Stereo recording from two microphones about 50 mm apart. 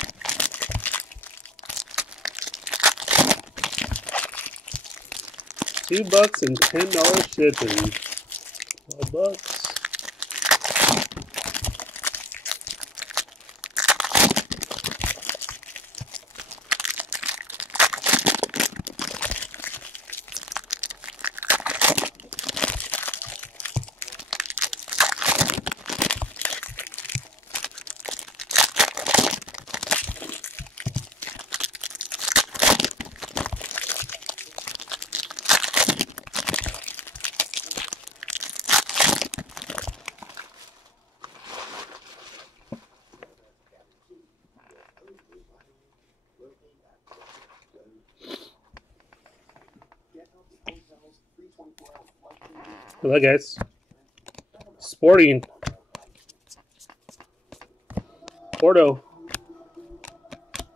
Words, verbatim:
Two bucks and ten dollars shipping. Twelve bucks. Hello guys, Sporting, Porto.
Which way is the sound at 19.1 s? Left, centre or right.
Left.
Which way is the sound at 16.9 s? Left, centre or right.
Right.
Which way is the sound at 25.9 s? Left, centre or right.
Centre.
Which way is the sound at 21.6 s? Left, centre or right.
Right.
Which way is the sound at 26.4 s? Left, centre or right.
Left.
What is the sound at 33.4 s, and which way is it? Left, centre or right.
Crunch, left.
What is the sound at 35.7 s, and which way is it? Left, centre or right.
Crumpling, right.